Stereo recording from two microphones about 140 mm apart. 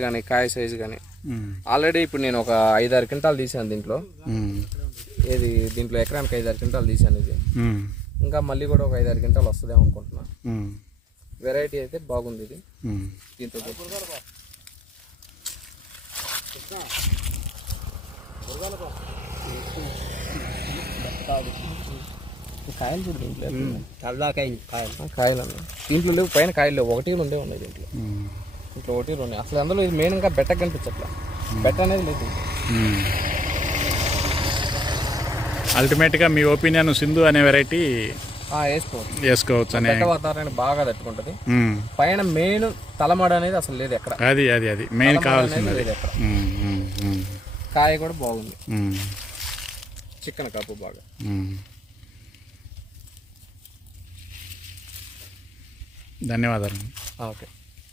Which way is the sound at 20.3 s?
90° right.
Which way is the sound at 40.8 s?
40° left (ahead or behind).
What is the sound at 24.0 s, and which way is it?
Speech, 25° right (ahead or behind).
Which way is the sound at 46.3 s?
90° right.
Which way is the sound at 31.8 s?
40° left (ahead or behind).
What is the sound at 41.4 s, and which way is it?
A man's voice, centre (ahead or behind).